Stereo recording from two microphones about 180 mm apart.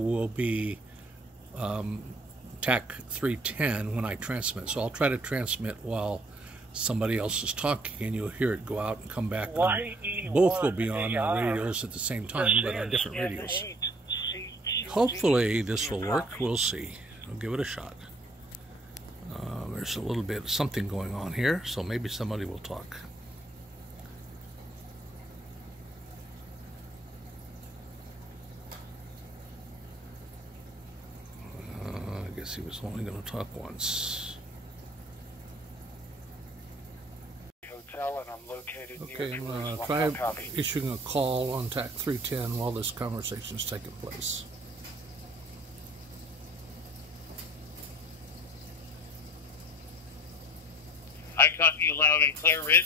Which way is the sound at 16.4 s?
5° right (ahead or behind).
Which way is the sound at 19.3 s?
Centre (ahead or behind).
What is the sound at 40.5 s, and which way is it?
Speech, 25° right (ahead or behind).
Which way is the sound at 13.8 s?
20° left (ahead or behind).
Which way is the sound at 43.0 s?
15° right (ahead or behind).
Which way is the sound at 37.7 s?
10° left (ahead or behind).